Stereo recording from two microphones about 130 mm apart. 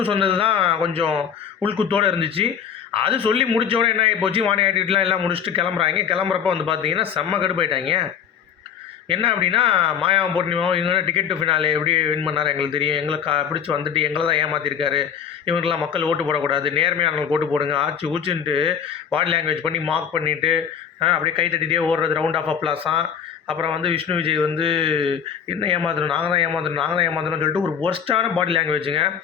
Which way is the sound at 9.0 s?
45° right (ahead or behind).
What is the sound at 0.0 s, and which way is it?
A man's voice, 45° right (ahead or behind).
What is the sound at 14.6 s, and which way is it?
A man's voice, 40° right (ahead or behind).